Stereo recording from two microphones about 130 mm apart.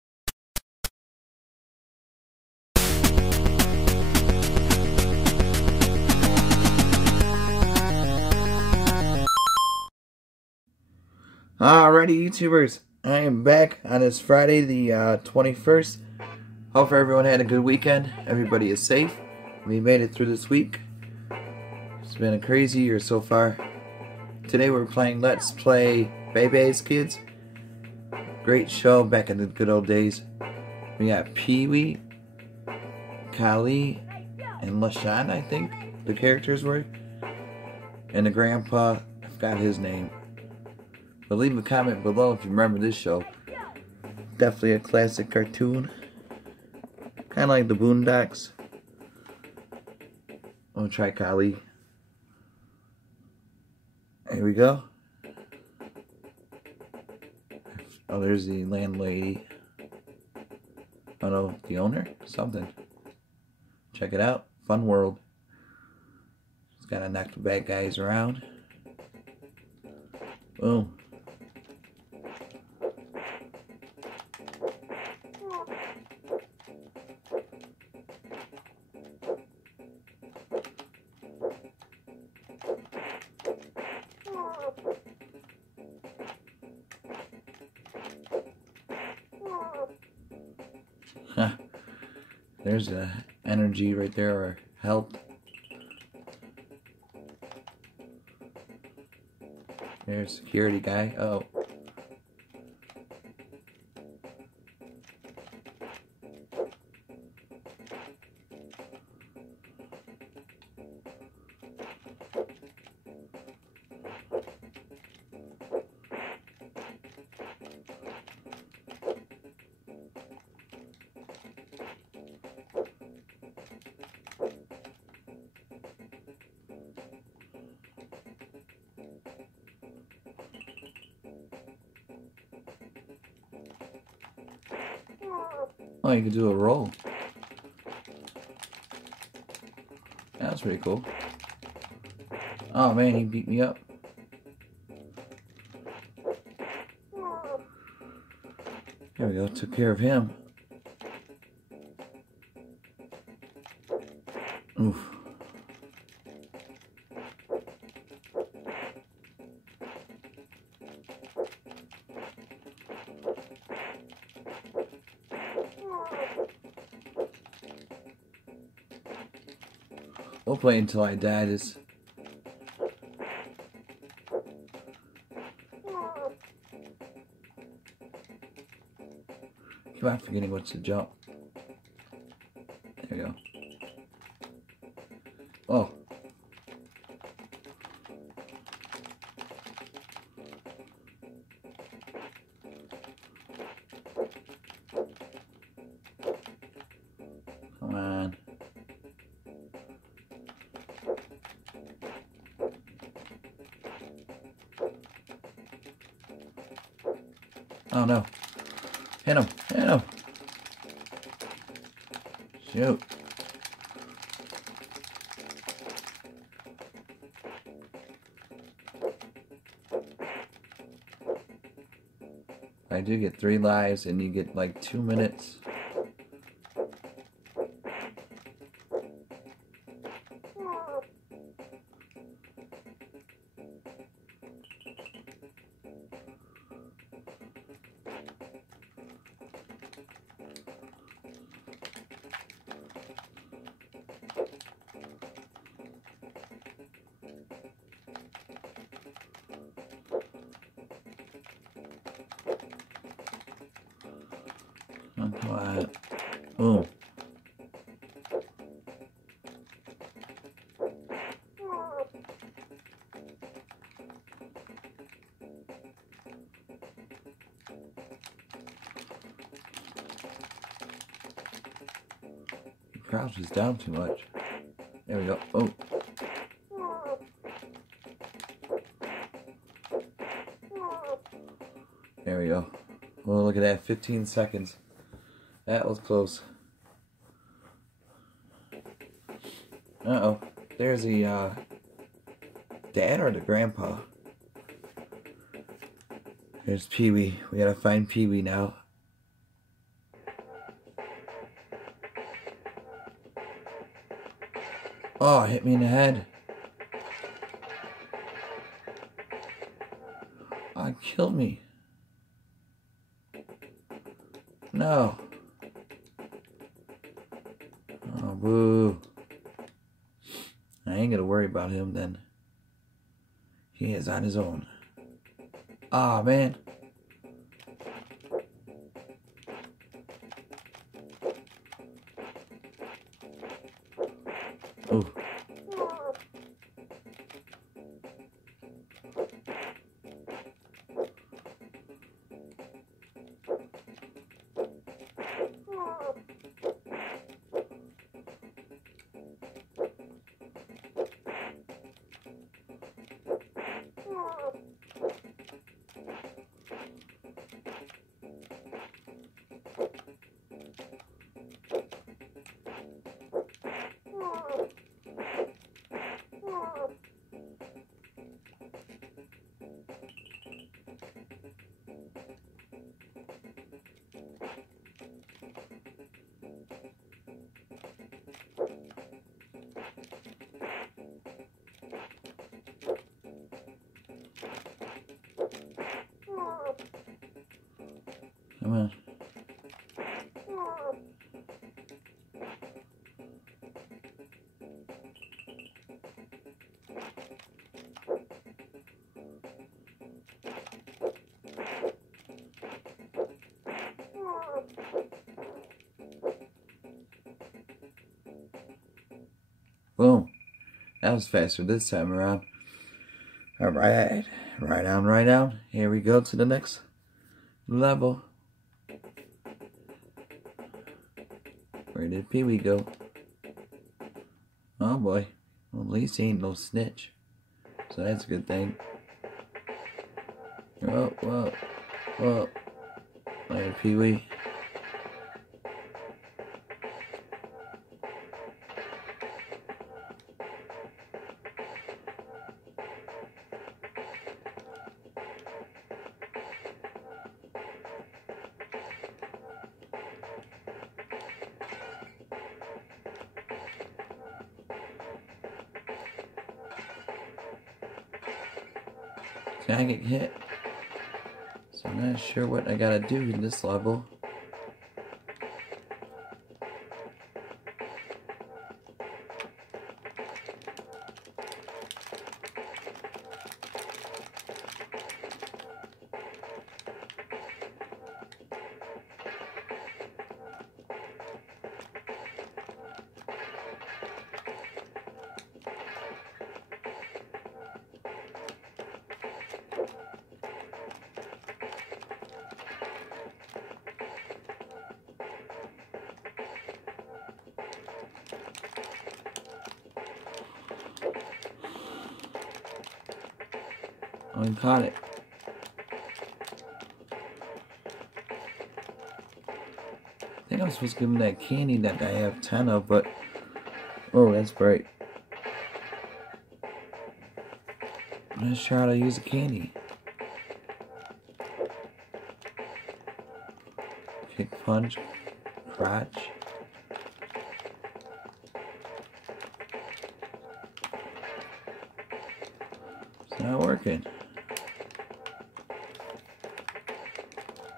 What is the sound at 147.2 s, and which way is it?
Music, 10° right (ahead or behind).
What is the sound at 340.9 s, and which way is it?
Music, 10° right (ahead or behind).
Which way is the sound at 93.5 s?
40° right (ahead or behind).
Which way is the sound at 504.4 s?
50° right (ahead or behind).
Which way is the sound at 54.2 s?
35° right (ahead or behind).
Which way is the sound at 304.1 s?
20° right (ahead or behind).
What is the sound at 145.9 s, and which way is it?
Dog, 15° right (ahead or behind).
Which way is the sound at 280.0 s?
20° right (ahead or behind).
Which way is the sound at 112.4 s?
15° right (ahead or behind).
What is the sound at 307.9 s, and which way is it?
Music, 20° right (ahead or behind).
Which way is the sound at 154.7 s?
45° right (ahead or behind).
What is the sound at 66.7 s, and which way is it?
Speech, 45° right (ahead or behind).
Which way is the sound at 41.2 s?
40° right (ahead or behind).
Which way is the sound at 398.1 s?
5° right (ahead or behind).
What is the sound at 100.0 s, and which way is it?
Speech, 40° right (ahead or behind).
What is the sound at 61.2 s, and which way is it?
Speech, 40° right (ahead or behind).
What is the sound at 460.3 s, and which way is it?
Music, 25° right (ahead or behind).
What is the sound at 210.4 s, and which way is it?
Music, 90° right.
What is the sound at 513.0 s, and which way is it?
Music, 25° right (ahead or behind).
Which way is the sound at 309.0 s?
10° right (ahead or behind).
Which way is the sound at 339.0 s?
10° right (ahead or behind).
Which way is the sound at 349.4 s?
10° right (ahead or behind).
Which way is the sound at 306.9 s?
25° right (ahead or behind).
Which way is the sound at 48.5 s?
5° right (ahead or behind).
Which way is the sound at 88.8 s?
20° right (ahead or behind).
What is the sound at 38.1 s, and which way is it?
Speech, 45° right (ahead or behind).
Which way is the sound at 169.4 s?
90° right.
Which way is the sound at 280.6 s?
15° right (ahead or behind).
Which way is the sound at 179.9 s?
45° right (ahead or behind).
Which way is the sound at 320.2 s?
40° right (ahead or behind).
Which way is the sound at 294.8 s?
5° left (ahead or behind).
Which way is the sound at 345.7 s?
10° right (ahead or behind).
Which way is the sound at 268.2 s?
90° right.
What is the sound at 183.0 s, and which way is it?
Music, 45° right (ahead or behind).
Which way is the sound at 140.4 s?
45° right (ahead or behind).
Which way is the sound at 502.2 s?
75° right (ahead or behind).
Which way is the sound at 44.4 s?
35° right (ahead or behind).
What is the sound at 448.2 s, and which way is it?
Music, 20° right (ahead or behind).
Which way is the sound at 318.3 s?
45° right (ahead or behind).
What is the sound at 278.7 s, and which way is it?
Music, 15° right (ahead or behind).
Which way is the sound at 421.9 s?
40° right (ahead or behind).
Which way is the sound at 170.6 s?
40° right (ahead or behind).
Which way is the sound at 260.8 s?
10° right (ahead or behind).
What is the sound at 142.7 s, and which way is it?
Speech, 45° right (ahead or behind).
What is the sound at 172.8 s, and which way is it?
Music, 10° right (ahead or behind).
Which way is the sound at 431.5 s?
25° right (ahead or behind).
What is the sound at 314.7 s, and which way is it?
Speech, 45° right (ahead or behind).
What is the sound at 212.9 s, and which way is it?
Typewriter, 90° right.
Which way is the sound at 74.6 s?
10° right (ahead or behind).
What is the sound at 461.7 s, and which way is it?
Speech, 35° right (ahead or behind).